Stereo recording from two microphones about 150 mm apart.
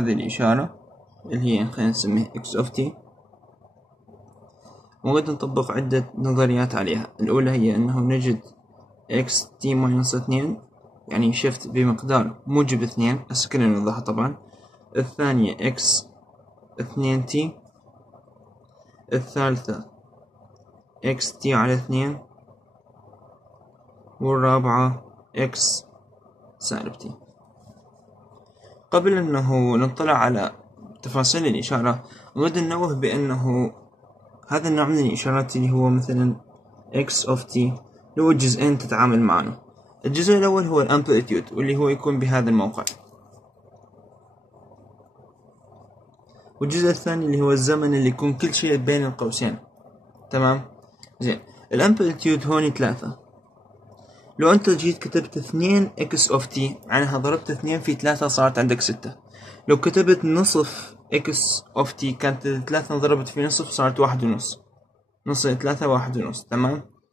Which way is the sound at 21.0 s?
Centre (ahead or behind).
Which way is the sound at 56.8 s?
20° left (ahead or behind).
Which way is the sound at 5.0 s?
5° right (ahead or behind).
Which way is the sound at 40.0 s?
10° left (ahead or behind).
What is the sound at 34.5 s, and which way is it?
Speech, 20° right (ahead or behind).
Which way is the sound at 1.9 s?
20° right (ahead or behind).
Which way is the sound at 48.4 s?
10° left (ahead or behind).